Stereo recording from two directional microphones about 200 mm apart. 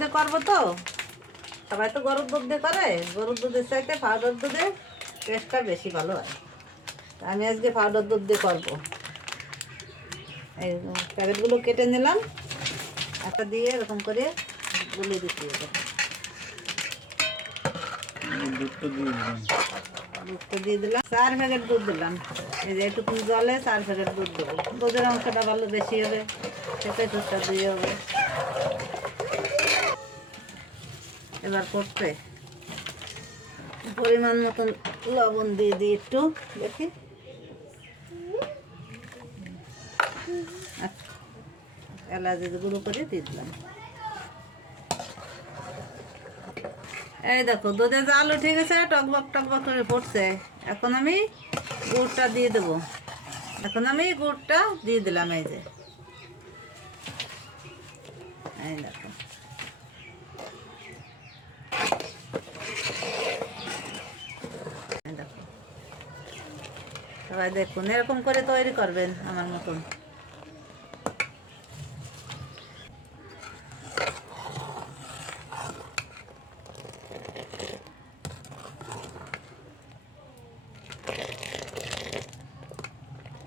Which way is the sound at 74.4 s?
20° right (ahead or behind).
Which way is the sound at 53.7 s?
65° right (ahead or behind).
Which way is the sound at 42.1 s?
50° right (ahead or behind).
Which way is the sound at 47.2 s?
55° right (ahead or behind).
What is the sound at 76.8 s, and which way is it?
Vehicle, 15° right (ahead or behind).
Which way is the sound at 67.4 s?
60° right (ahead or behind).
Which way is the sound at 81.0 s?
Centre (ahead or behind).